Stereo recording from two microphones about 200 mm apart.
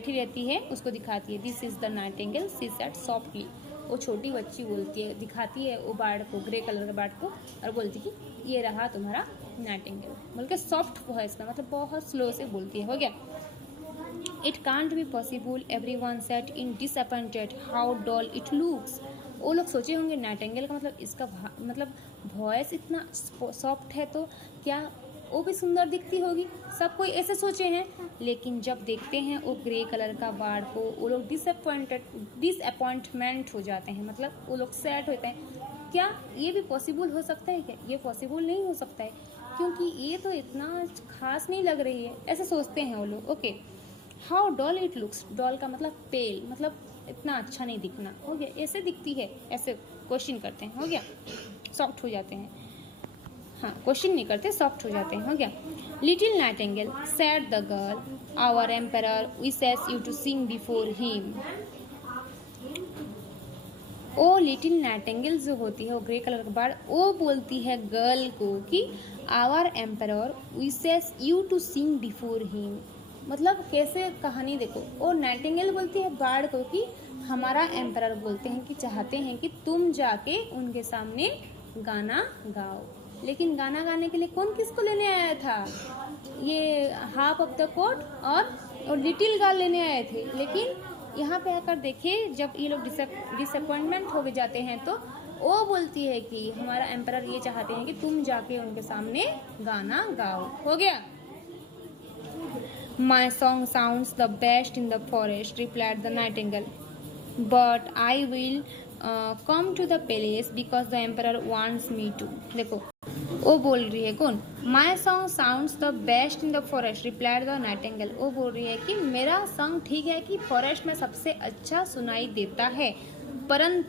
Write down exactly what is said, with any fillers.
बैठी रहती है उसको दिखाती है, this is the Nightingale she said softly. वो छोटी बच्ची बोलती है, दिखाती है वो बर्ड को, ग्रे कलर के बर्ड को, और बोलती है कि ये रहा तुम्हारा नाइटिंगेल, बोल के सॉफ्ट वॉइस में, मतलब बहुत स्लो से बोलती है। हो गया। It can't be possible, everyone said in disappointed, how dull it looks. वो लोग सोचे होंगे नाइटिंगेल का मतलब इसका मतलब वॉइस इतना सॉफ्ट है तो क्या वो भी सुंदर दिखती होगी, सब कोई ऐसे सोचे हैं। लेकिन जब देखते हैं वो ग्रे कलर का बर्ड को, वो लोग डिसअपॉइंटेड डिसअपॉइंटमेंट हो जाते हैं, मतलब वो लोग सैड होते हैं। क्या ये भी पॉसिबल हो सकता है? क्या ये पॉसिबल नहीं हो सकता है, क्योंकि ये तो इतना खास नहीं लग रही है, ऐसे सोचते हैं वो लोग। Okay, how doll it looks, doll का मतलब पेल, मतलब इतना अच्छा नहीं दिखना। हो गया, ऐसे दिखती है, ऐसे क्वेश्चन करते हैं। हो गया, सॉफ्ट हो जाते हैं, हाँ क्वेश्चन नहीं करते, सॉफ्ट हो जाते हैं। हो गया। Little Nightingale said the girl, our emperor wishes you to sing before him. O little Nightingale जो होती है वो ग्रे कलर का बर्ड, वो बोलती है गर्ल को कि our emperor wishes you to sing before him. मतलब कैसे कहानी देखो, वो नाइटिंगेल बोलती है बर्ड को कि हमारा एम्परर बोलते हैं कि चाहते हैं कि तुम जाके उनके सामने गाना गाओ। लेकिन गाना गाने के लिए कौन किसको लेने आया था? ये हाफ ऑफ द कोट और, और लिटिल गर्ल लेने आए थे। लेकिन यहाँ पे आकर देखिए, जब ये लोग डिसअपॉइंटमेंट हो जाते हैं तो वो बोलती है कि हमारा एम्परर ये चाहते हैं कि तुम जाके उनके सामने गाना गाओ। हो गया। My song sounds the best in the forest, replied the nightingale. But I will uh, come to the palace because the emperor wants me to. देखो वो बोल रही है कौन? My song sounds the best in the forest, replied the nightingale. वो बोल रही है कि मेरा सॉन्ग ठीक है कि फॉरेस्ट में सबसे अच्छा सुनाई देता है, परंतु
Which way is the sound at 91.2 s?
30° left (ahead or behind).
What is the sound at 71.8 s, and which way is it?
A woman's voice, 30° left (ahead or behind).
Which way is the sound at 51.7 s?
30° left (ahead or behind).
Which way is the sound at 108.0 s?
35° left (ahead or behind).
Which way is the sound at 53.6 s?
30° left (ahead or behind).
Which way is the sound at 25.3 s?
30° left (ahead or behind).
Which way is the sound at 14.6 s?
30° left (ahead or behind).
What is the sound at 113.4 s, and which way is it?
A woman's voice, 45° left (ahead or behind).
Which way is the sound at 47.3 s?
30° left (ahead or behind).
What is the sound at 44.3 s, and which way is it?
A woman's voice, 30° left (ahead or behind).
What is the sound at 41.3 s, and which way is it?
A woman's voice, 30° left (ahead or behind).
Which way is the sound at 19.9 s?
30° left (ahead or behind).